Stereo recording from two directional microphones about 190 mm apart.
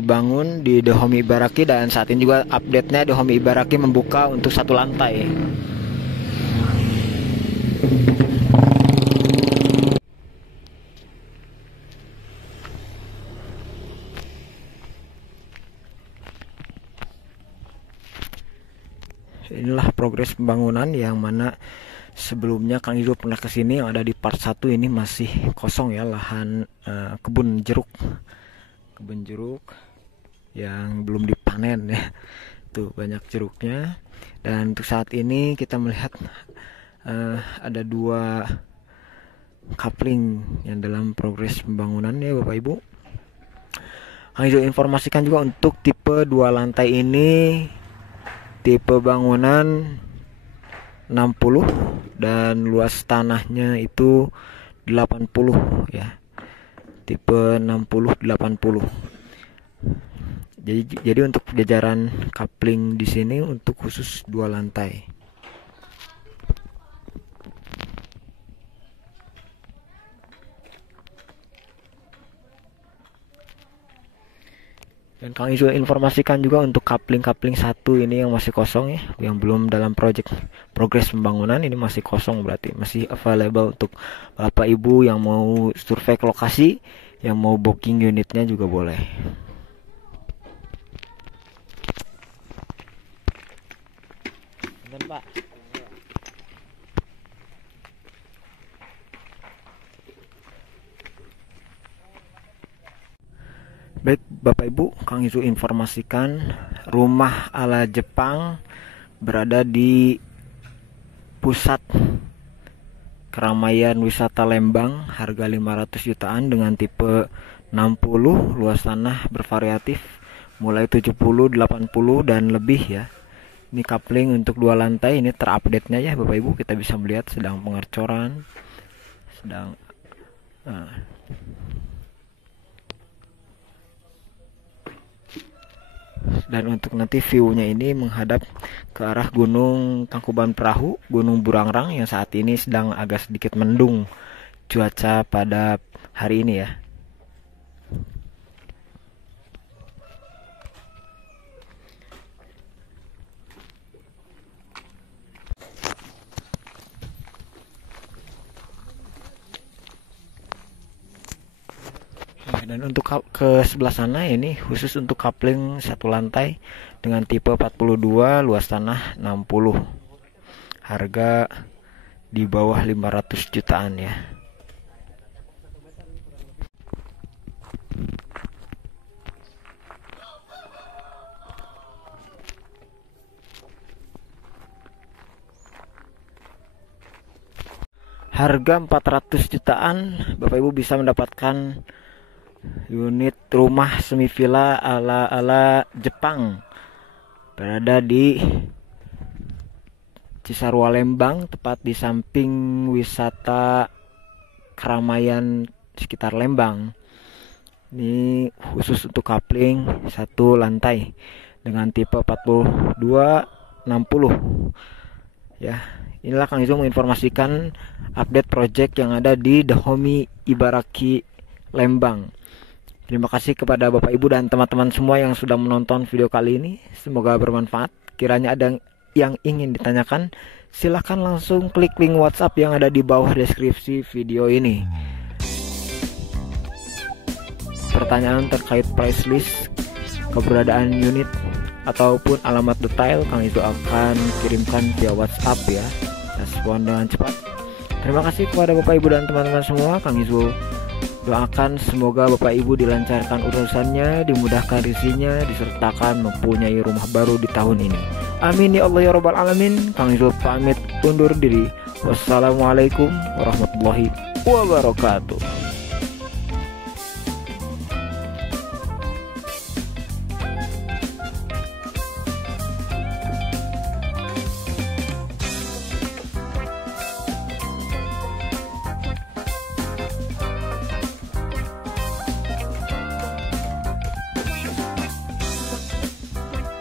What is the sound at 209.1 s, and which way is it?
Speech, 35° left (ahead or behind).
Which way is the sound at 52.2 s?
35° left (ahead or behind).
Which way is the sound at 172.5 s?
40° left (ahead or behind).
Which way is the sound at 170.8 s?
40° left (ahead or behind).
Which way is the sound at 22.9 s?
30° left (ahead or behind).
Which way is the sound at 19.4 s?
30° left (ahead or behind).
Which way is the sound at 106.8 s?
45° left (ahead or behind).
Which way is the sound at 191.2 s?
25° left (ahead or behind).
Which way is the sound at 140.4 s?
35° left (ahead or behind).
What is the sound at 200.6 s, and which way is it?
Speech, 30° left (ahead or behind).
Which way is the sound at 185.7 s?
10° right (ahead or behind).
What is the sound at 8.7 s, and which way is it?
Vehicle, 45° right (ahead or behind).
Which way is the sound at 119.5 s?
30° left (ahead or behind).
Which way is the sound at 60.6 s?
30° left (ahead or behind).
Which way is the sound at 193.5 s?
40° left (ahead or behind).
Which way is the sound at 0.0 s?
45° left (ahead or behind).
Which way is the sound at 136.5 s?
40° left (ahead or behind).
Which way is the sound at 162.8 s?
40° left (ahead or behind).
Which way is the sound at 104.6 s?
35° left (ahead or behind).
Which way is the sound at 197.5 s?
30° left (ahead or behind).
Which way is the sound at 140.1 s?
50° left (ahead or behind).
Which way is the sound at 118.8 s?
30° left (ahead or behind).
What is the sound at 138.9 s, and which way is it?
Speech, 35° left (ahead or behind).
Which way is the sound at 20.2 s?
45° left (ahead or behind).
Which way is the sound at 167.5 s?
50° left (ahead or behind).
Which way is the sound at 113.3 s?
30° left (ahead or behind).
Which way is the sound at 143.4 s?
35° left (ahead or behind).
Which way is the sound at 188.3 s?
35° left (ahead or behind).